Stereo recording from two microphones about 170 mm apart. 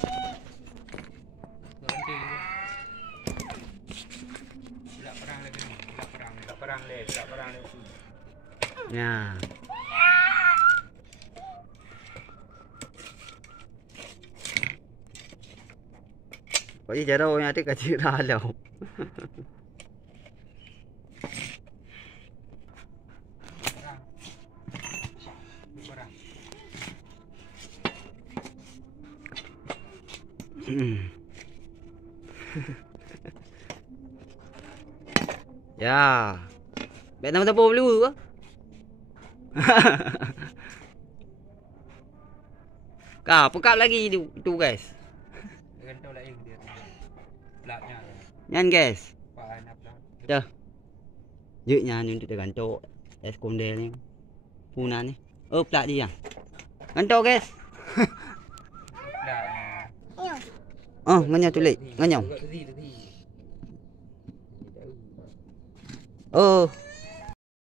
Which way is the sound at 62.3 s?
55° left (ahead or behind).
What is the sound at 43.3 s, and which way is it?
A man's voice, 30° left (ahead or behind).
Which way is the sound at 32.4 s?
10° left (ahead or behind).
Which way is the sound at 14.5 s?
25° right (ahead or behind).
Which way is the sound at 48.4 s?
15° left (ahead or behind).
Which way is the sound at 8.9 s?
10° left (ahead or behind).